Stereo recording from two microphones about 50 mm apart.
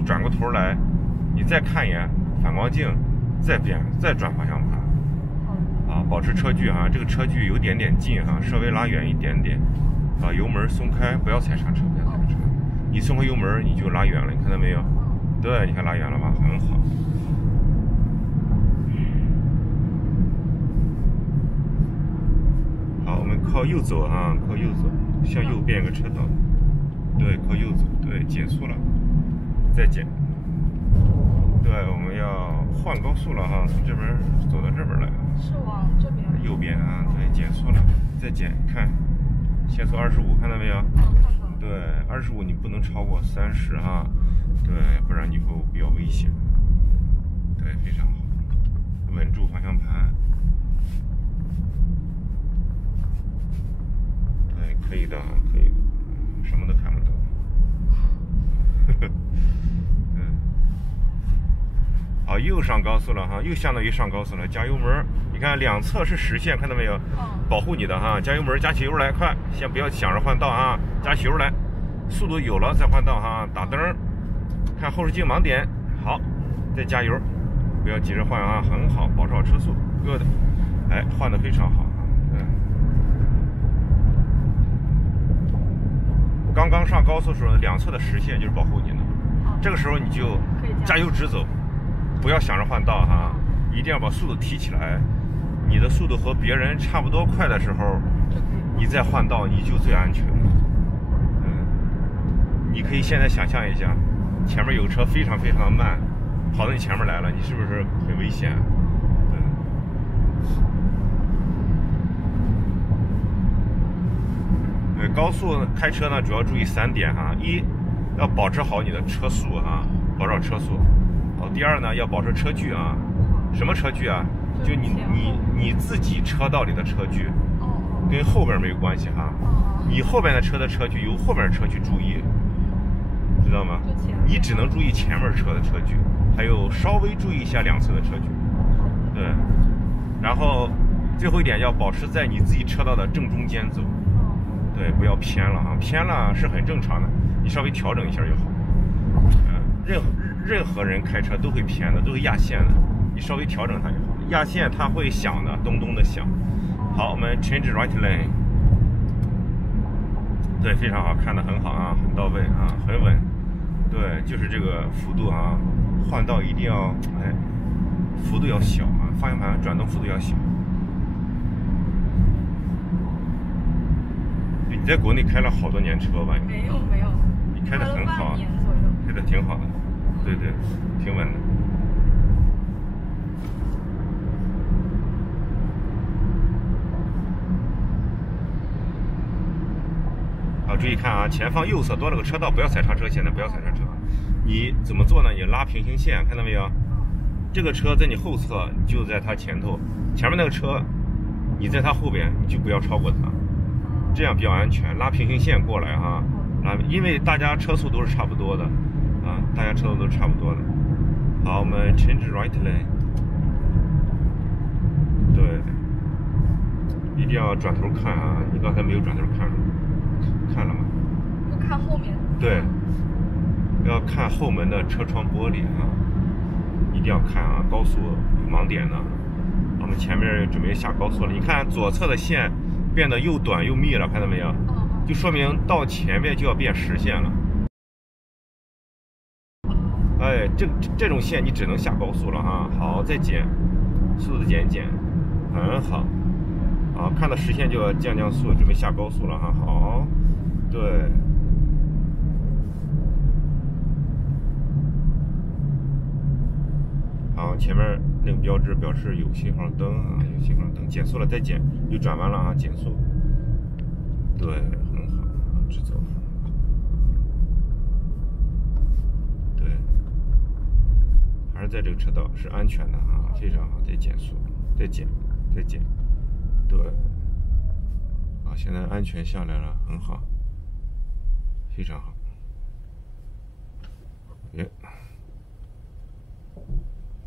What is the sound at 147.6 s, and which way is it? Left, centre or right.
Speech, centre.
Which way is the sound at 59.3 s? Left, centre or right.
Centre.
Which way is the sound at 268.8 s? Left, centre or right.
Centre.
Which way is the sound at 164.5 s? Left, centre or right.
Centre.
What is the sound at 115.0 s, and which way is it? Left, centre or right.
Speech, centre.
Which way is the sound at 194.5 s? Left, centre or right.
Centre.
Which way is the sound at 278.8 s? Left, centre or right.
Centre.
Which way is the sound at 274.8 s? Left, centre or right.
Centre.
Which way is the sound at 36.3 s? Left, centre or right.
Centre.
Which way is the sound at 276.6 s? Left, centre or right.
Centre.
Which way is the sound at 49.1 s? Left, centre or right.
Right.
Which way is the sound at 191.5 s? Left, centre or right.
Centre.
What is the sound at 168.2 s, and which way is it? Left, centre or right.
Speech, centre.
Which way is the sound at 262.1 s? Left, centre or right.
Centre.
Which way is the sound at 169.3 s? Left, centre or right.
Centre.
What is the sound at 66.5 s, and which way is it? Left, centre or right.
Speech, centre.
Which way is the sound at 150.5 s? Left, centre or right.
Centre.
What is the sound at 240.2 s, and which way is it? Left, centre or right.
Speech, centre.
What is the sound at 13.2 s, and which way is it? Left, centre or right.
Speech, right.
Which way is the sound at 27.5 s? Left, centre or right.
Centre.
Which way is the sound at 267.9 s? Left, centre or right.
Centre.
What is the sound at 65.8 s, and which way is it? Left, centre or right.
Speech, centre.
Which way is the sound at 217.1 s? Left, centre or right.
Centre.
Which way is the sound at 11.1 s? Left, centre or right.
Centre.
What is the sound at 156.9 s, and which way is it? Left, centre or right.
Speech, centre.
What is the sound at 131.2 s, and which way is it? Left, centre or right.
Speech, right.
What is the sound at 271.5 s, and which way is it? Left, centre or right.
Speech, centre.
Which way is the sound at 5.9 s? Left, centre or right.
Centre.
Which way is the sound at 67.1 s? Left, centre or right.
Centre.